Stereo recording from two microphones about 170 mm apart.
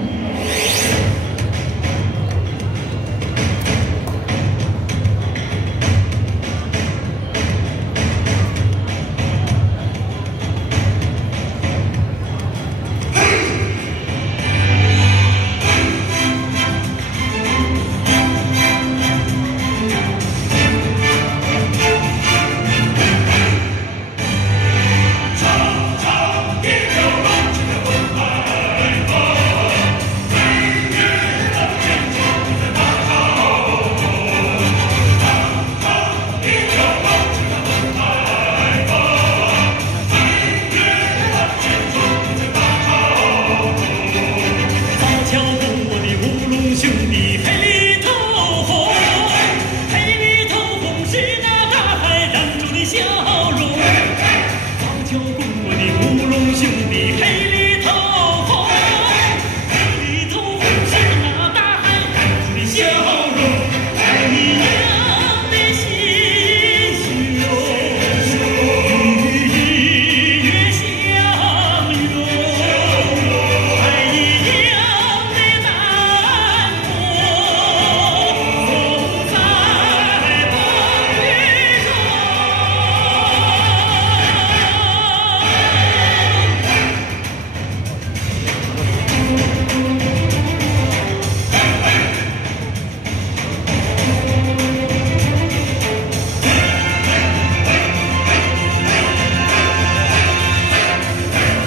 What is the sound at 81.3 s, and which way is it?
Opera, 50° right (ahead or behind).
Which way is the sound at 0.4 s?
50° right (ahead or behind).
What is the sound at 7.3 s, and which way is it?
Music, 50° right (ahead or behind).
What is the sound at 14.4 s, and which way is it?
Music, 45° right (ahead or behind).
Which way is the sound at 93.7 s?
45° right (ahead or behind).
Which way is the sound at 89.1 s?
45° right (ahead or behind).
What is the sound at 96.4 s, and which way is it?
Music, 45° right (ahead or behind).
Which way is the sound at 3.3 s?
50° right (ahead or behind).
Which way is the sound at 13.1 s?
50° right (ahead or behind).